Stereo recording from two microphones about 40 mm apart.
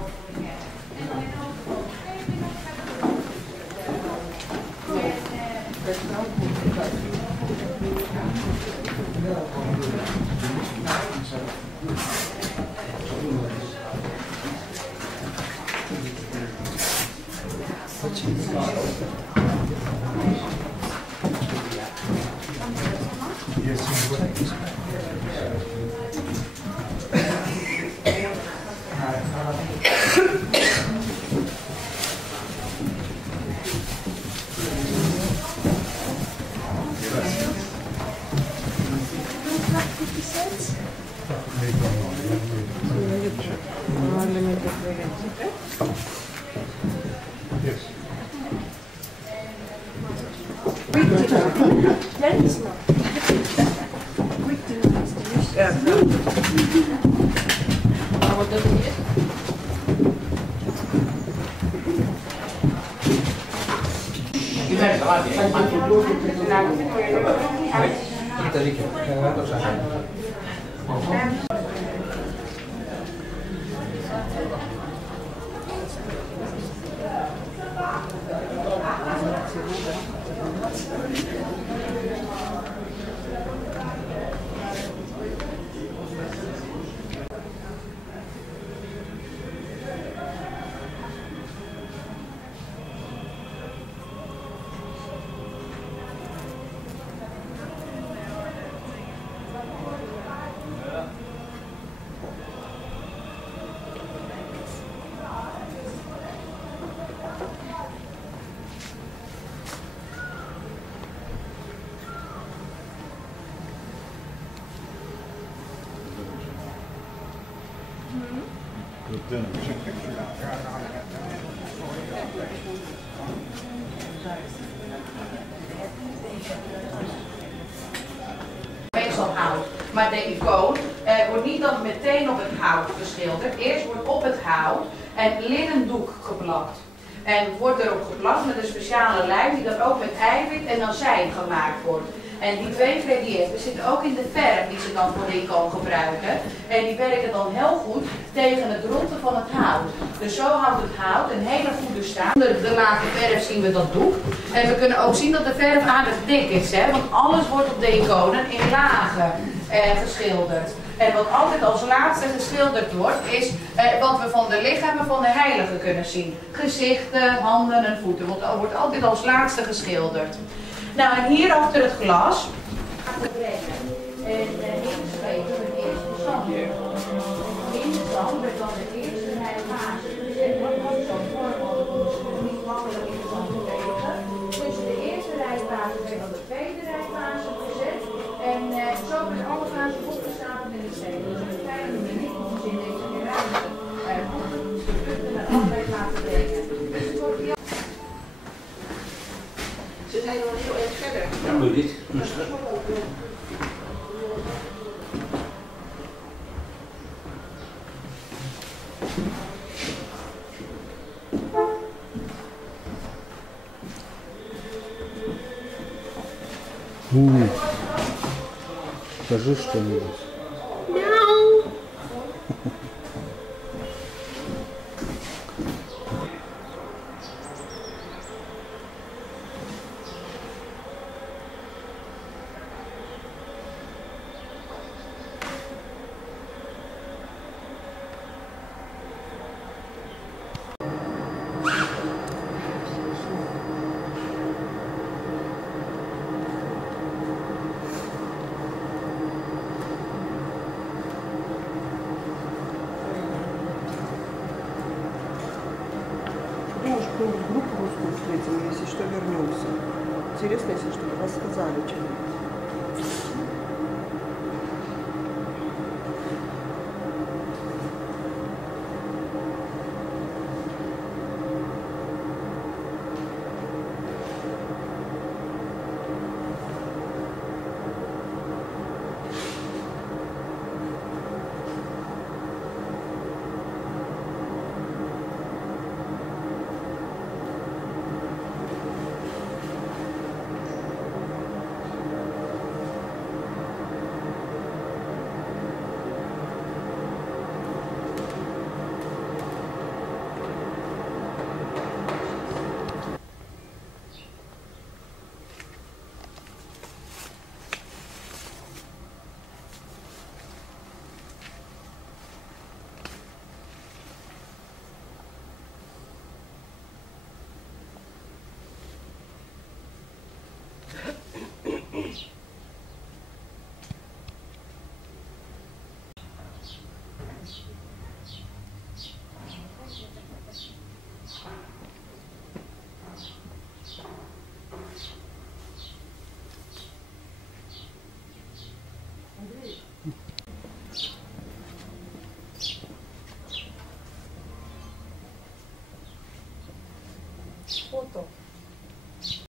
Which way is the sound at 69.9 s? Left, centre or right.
Centre.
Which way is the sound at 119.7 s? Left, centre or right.
Centre.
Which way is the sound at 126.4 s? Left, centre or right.
Centre.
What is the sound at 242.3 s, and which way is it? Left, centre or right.
Vehicle, centre.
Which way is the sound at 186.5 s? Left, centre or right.
Centre.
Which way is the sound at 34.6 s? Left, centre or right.
Centre.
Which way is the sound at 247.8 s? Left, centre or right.
Right.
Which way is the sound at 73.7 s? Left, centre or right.
Centre.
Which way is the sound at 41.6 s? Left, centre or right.
Centre.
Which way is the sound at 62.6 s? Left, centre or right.
Centre.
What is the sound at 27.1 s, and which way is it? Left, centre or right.
Chuckle, centre.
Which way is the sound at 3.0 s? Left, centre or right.
Centre.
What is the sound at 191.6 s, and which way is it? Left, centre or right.
Music, centre.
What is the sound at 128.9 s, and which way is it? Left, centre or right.
A woman's voice, centre.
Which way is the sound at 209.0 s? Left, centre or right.
Centre.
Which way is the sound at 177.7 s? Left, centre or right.
Centre.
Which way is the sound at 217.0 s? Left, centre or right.
Centre.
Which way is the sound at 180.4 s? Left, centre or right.
Centre.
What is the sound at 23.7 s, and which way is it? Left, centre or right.
Speech, centre.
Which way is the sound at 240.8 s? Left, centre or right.
Centre.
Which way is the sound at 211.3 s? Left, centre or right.
Centre.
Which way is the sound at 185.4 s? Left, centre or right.
Centre.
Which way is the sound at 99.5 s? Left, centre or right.
Centre.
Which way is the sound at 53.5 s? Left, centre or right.
Centre.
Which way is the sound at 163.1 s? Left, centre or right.
Centre.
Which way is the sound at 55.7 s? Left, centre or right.
Centre.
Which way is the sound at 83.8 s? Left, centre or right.
Centre.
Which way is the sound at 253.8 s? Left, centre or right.
Centre.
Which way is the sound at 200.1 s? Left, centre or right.
Centre.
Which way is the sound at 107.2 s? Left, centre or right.
Centre.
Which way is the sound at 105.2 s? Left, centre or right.
Centre.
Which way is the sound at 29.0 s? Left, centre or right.
Centre.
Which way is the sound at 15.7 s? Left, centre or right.
Centre.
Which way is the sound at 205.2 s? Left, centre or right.
Centre.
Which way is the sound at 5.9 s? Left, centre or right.
Centre.